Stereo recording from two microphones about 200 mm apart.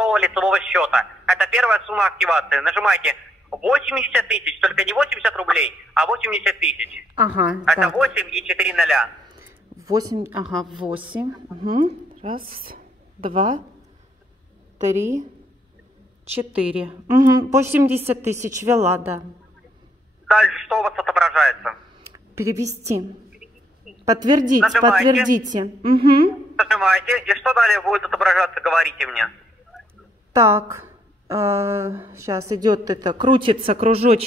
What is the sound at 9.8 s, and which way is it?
Speech, 15° right (ahead or behind).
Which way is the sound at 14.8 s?
35° right (ahead or behind).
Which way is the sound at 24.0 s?
20° right (ahead or behind).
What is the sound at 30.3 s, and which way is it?
A woman's voice, 15° right (ahead or behind).